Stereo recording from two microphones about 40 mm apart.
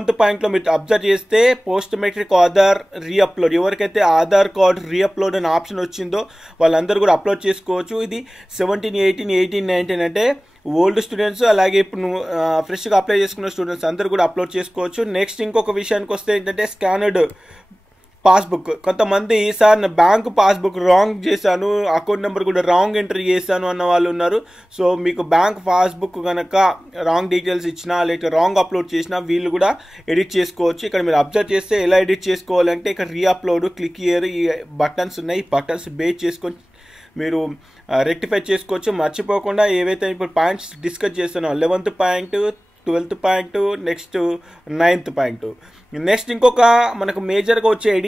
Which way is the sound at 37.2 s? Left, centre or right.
Centre.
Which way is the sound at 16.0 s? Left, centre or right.
Centre.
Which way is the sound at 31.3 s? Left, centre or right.
Centre.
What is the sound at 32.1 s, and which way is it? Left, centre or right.
Speech, centre.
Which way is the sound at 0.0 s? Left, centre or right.
Centre.